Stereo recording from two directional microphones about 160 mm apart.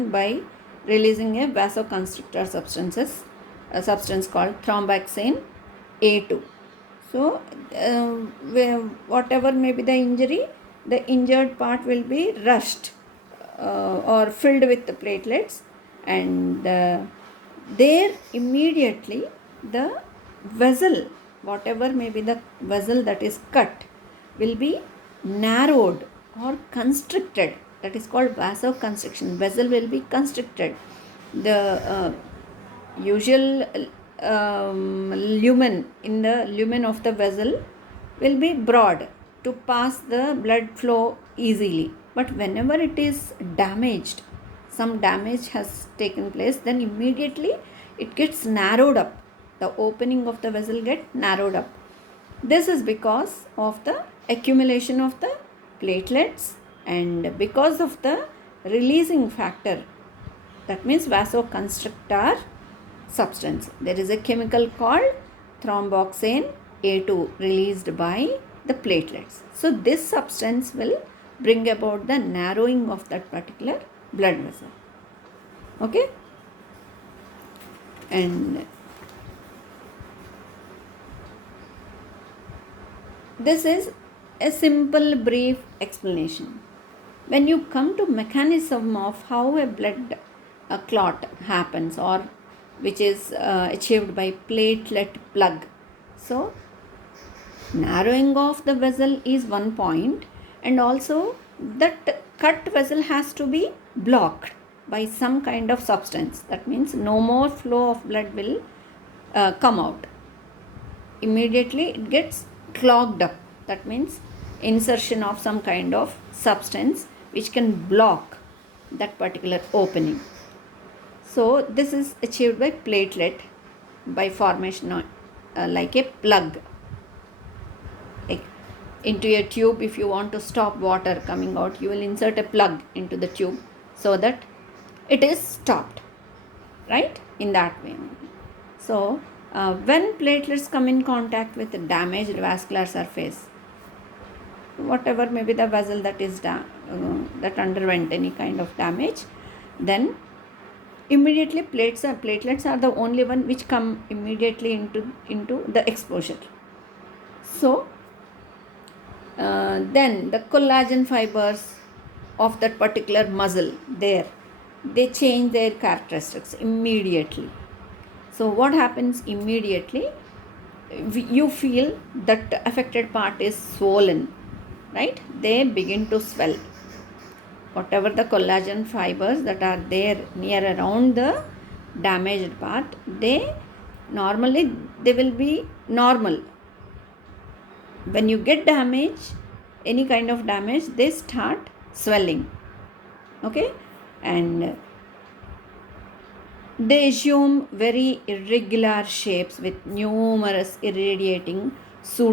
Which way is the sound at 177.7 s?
55° left (ahead or behind).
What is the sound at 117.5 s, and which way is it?
Speech, 55° left (ahead or behind).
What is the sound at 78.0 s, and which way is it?
Speech, 60° left (ahead or behind).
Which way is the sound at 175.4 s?
55° left (ahead or behind).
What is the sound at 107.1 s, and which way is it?
Speech, 45° left (ahead or behind).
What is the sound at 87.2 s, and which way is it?
A woman's voice, 50° left (ahead or behind).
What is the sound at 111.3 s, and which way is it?
Speech, 55° left (ahead or behind).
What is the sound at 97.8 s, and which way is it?
A woman's voice, 55° left (ahead or behind).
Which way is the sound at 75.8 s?
60° left (ahead or behind).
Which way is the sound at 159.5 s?
60° left (ahead or behind).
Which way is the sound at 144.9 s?
55° left (ahead or behind).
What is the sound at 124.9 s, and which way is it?
Speech, 60° left (ahead or behind).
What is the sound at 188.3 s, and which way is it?
A woman's voice, 55° left (ahead or behind).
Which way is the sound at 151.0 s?
55° left (ahead or behind).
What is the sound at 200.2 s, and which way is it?
A woman's voice, 45° left (ahead or behind).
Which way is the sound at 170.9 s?
50° left (ahead or behind).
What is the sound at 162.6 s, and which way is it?
A woman's voice, 65° left (ahead or behind).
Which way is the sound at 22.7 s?
55° left (ahead or behind).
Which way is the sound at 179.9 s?
55° left (ahead or behind).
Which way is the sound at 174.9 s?
45° left (ahead or behind).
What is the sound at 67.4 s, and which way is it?
A woman's voice, 55° left (ahead or behind).